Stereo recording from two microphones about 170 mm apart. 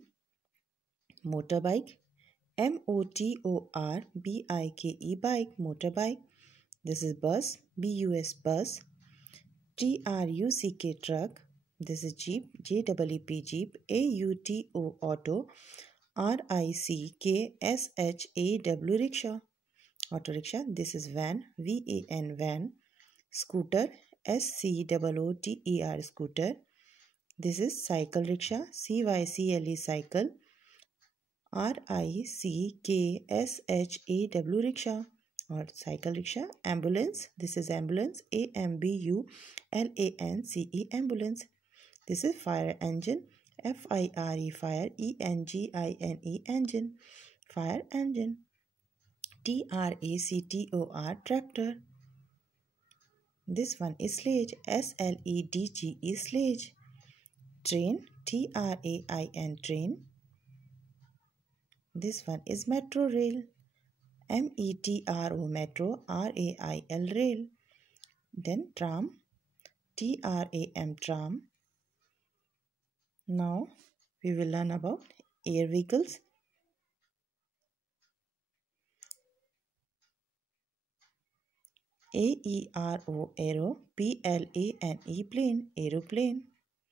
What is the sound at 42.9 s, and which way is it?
Speech, 40° left (ahead or behind).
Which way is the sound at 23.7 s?
35° left (ahead or behind).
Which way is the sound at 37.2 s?
40° left (ahead or behind).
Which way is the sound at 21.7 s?
35° left (ahead or behind).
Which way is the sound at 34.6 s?
40° left (ahead or behind).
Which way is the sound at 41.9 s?
40° left (ahead or behind).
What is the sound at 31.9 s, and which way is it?
Speech, 35° left (ahead or behind).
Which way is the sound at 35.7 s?
40° left (ahead or behind).